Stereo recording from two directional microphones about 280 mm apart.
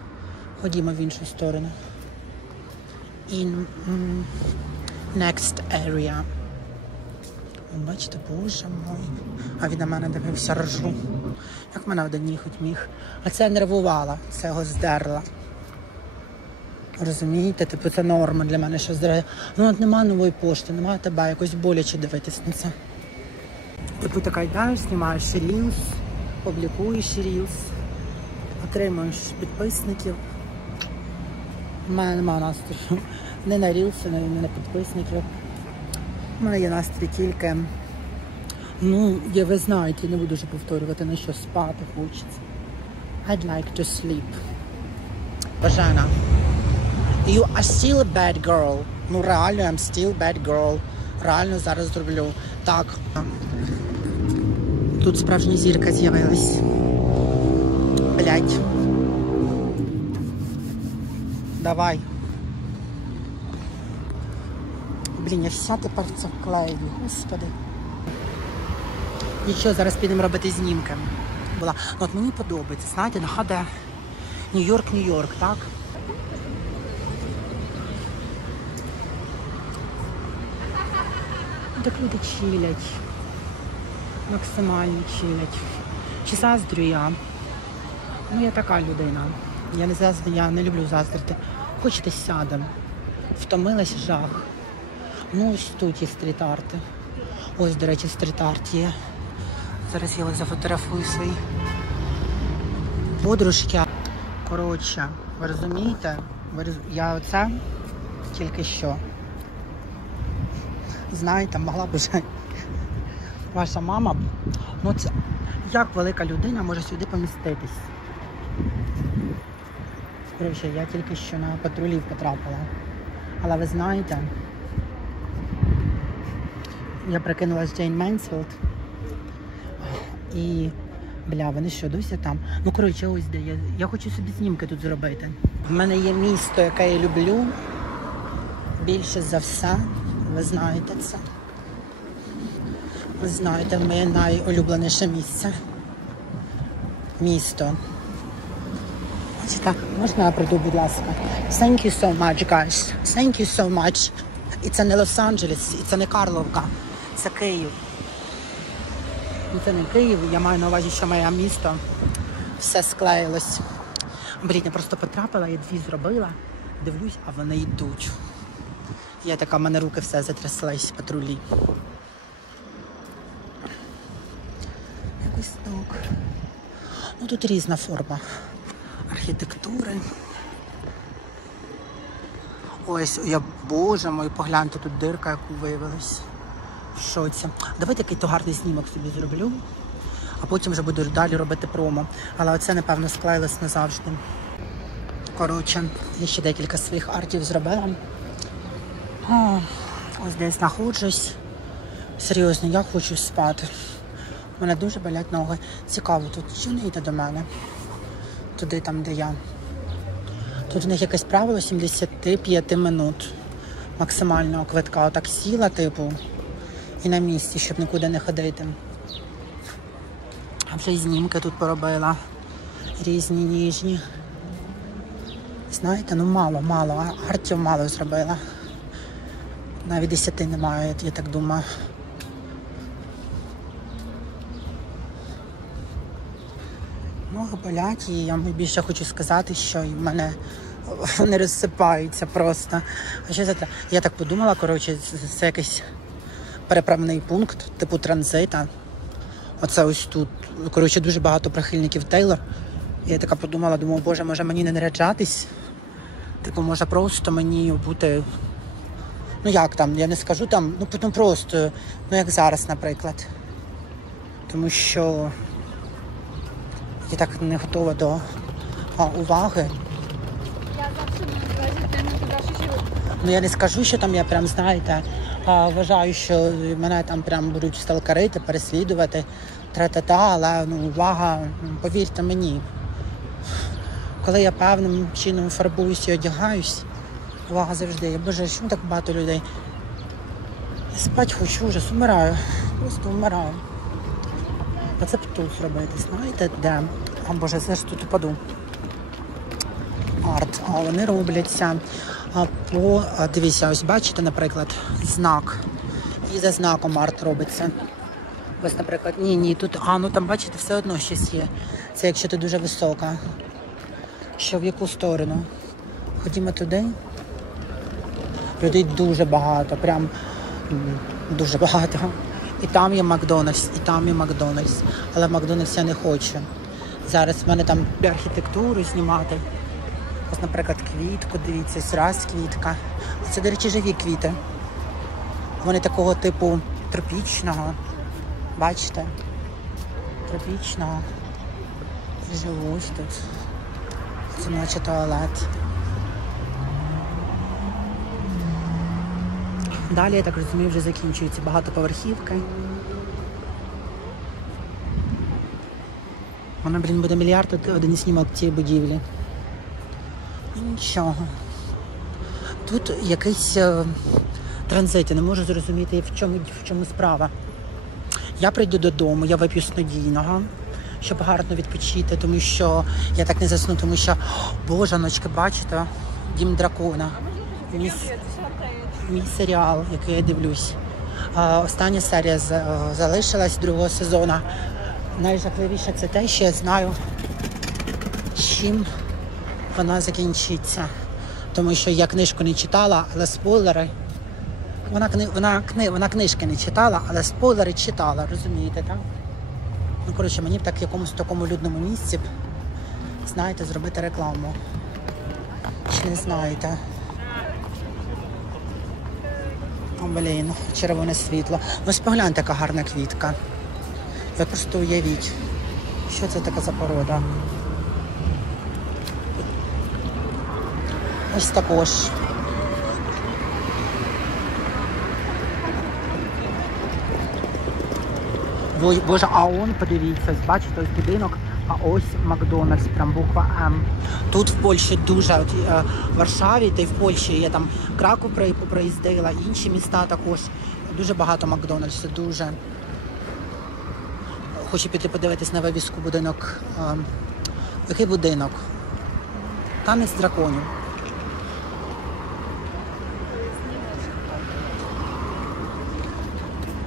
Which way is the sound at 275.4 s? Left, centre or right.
Right.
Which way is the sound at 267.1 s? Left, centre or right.
Centre.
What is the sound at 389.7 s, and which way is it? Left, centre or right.
Speech, centre.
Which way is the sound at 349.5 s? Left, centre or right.
Right.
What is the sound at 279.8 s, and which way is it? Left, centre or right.
Speech, centre.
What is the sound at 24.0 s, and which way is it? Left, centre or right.
Speech, centre.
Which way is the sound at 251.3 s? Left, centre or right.
Centre.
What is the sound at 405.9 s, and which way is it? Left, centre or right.
Speech, centre.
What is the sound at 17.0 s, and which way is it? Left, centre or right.
Speech, centre.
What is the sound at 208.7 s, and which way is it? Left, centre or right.
Speech, centre.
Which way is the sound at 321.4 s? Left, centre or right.
Centre.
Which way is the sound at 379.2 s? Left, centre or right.
Centre.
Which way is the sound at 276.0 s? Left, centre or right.
Right.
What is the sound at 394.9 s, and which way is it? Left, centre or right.
Speech, centre.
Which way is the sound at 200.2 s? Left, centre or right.
Centre.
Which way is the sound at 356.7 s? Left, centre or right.
Centre.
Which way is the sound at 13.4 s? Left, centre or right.
Centre.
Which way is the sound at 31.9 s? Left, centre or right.
Centre.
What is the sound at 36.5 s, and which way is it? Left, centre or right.
Speech, centre.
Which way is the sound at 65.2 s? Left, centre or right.
Centre.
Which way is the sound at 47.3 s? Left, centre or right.
Right.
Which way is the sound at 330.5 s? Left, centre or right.
Centre.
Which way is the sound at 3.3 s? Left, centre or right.
Centre.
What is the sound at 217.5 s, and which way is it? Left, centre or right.
Speech, centre.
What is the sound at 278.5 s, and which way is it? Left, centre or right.
Speech, right.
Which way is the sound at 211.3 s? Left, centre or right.
Centre.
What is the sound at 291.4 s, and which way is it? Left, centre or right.
Speech, right.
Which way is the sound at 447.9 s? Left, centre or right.
Centre.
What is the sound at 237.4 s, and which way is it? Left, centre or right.
Speech, centre.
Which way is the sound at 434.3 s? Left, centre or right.
Centre.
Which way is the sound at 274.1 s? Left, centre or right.
Right.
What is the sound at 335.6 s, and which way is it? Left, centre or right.
Speech, centre.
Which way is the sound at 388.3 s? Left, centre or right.
Centre.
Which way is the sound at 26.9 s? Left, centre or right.
Centre.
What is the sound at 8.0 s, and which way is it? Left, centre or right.
Speech, centre.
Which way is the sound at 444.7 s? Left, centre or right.
Right.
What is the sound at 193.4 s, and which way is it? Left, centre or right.
Speech, right.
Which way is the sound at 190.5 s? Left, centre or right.
Centre.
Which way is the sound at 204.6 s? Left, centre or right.
Centre.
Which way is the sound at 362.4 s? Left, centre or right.
Centre.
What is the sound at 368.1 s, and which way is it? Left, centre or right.
Speech, centre.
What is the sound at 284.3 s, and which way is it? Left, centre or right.
Speech, right.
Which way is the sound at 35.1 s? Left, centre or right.
Right.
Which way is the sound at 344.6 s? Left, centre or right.
Centre.